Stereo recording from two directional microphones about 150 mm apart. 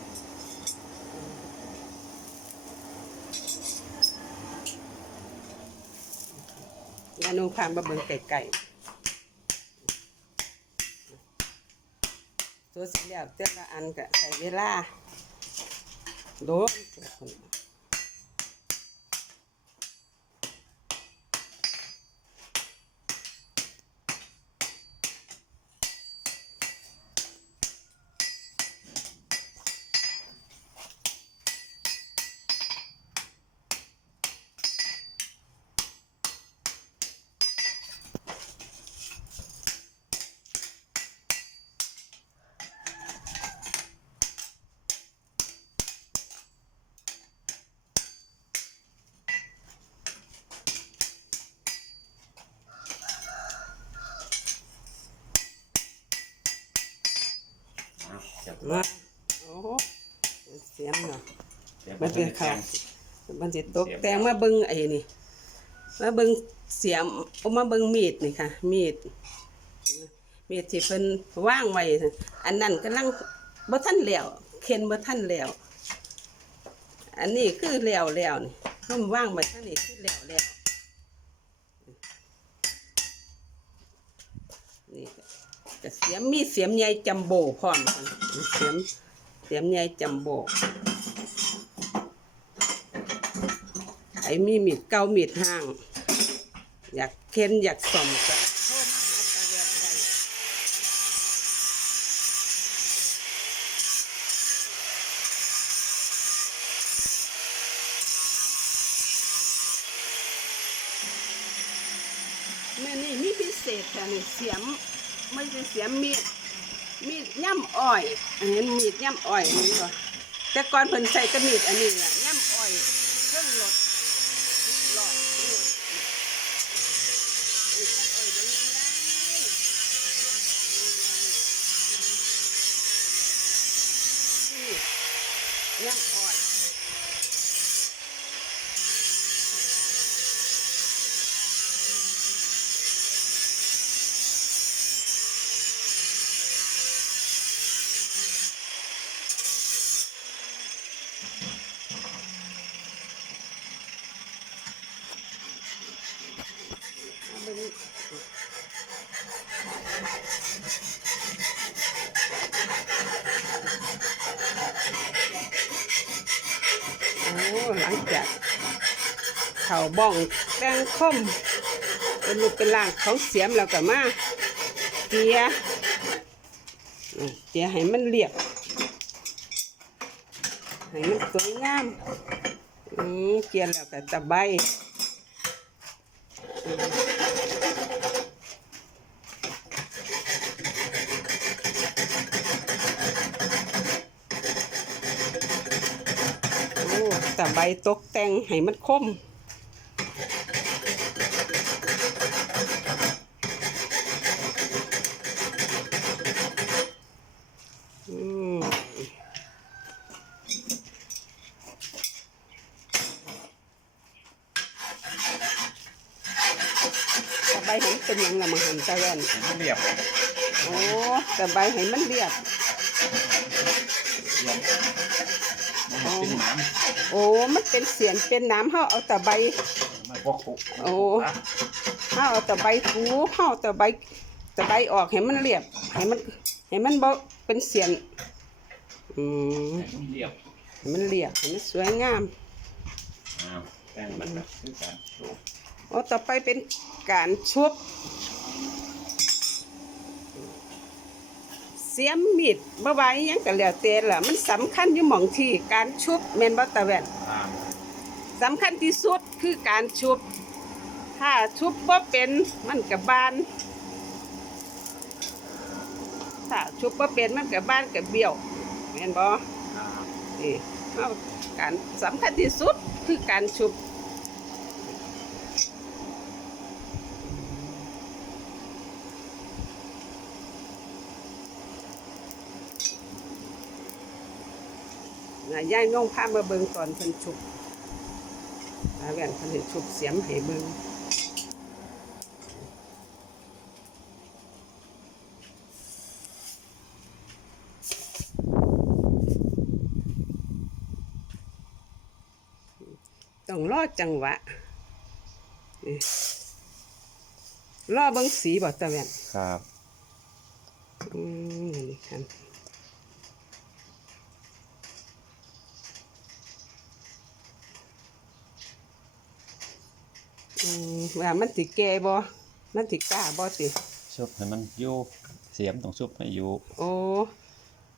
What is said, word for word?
ยานูพางบะเบิงไก่ไก่ตัวสีเหลืองเต้นละอันกับใส่เวลาโดนมาโอ้เสียมเนาะมันเป็นขามันจะตกแต่งมาเบิ้งไอ้นี่มาเบิ้งเสียมเอามาเบิ้งมีดนี่ค่ะมีดมีดที่เพิ่นว่างไว้อันนั้นกำลังบ่ทันแล้วเข็นบ่ทันแล้วอันนี้คือแล้วแล้วนี่เพิ่นว่างไว้ท่านนี่คือแล้วแล้วนี่แต่เสียมมีเสียมใหญ่จัมโบ้พร้อมกันเสียมเสียมใหญ่จัมโบ้ไอ้มีมีดเก่ามีดห้างอยากเค้นอยากส่อมก็โทรมาหาตาแวดได้แม่นี่มีพิเศษแต่นี่เสียมไม่ใช่เสียมมีดมีดย่ำอ้อยเห็นมีดย่ำอ้อยนี่ก็แต่ก่อนเพิ่นใส่แต่มีดอันนี้แหละย่ำอ้อยเครื่องรถหลอดมีดย่ำอ้อยตรงนี้ได้ย่ำอ้อยโอ้หลังจากเข่าบ้องแป้งคมเป็นรูปเป็นร่างของเสียมแล้วก็มาเกีย เดี๋ยวให้มันเรียบให้มันสวยงามนี่เกี่ยแล้วแต่ตะไบโอ้ตะไบตกแต่งให้มันคมใบให้มันเป็นยังไงมันหันตะแวนเรียบโอ้แต่ใบให้มันเรียบโอ้มันเป็นเสียนเป็นน้ำเฮาเอาแต่ใบโอ้เฮาเอาแต่ใบถูเฮาแต่ใบแต่ใบออกให้มันเรียบให้มันให้มันบ่เป็นเสียนอืมให้มันเรียบให้มันสวยงามแต่งมันแบบคือการโอ้ต่อไปเป็นการชุบเสียมมีดบ่ไหวยังก็แล้วแต่ล่ะมันสำคัญอยู่หม่องที่การชุบแม่นบ่ตาแว่นสำคัญที่สุดคือการชุบถ้าชุบบ่เป็นมันก็บานถ้าชุบบ่เป็นมันก็บานก็เบี้ยวแม่นบ่นี่เฮาการสำคัญที่สุดคือการชุบย่ายน้องพามาเบิ่งตอนเพิ่นชุบตาแว่นเพิ่นเห็นชุบเสียมให้เบิ่งต้องรอจังหวะรอเบิ่งสีบ่ตาแว่นครับอืมนี่ครับว่ามันติแก่บ่มันติกล้าบ่ติชุบให้มันอยู่เสียมต้องชุบให้อยู่โอ้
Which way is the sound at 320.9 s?
20° left (ahead or behind).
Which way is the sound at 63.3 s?
20° left (ahead or behind).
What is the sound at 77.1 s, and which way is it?
Speech, 15° left (ahead or behind).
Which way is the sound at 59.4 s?
20° left (ahead or behind).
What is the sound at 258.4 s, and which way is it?
Speech, 10° left (ahead or behind).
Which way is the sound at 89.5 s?
10° left (ahead or behind).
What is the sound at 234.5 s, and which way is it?
Speech, 20° left (ahead or behind).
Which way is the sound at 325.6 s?
40° right (ahead or behind).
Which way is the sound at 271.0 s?
5° left (ahead or behind).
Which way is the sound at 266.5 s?
10° left (ahead or behind).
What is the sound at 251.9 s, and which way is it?
Speech, 15° left (ahead or behind).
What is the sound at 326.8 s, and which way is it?
Speech, 20° left (ahead or behind).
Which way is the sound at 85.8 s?
10° left (ahead or behind).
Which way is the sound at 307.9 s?
20° left (ahead or behind).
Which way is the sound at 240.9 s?
20° left (ahead or behind).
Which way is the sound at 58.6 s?
15° left (ahead or behind).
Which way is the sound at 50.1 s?
10° right (ahead or behind).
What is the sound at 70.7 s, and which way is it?
Speech, 10° left (ahead or behind).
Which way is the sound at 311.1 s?
20° left (ahead or behind).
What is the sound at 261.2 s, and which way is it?
Speech, 10° left (ahead or behind).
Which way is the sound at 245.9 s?
20° left (ahead or behind).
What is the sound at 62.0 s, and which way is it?
Speech, 15° left (ahead or behind).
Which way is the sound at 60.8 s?
20° left (ahead or behind).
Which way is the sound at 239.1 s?
20° left (ahead or behind).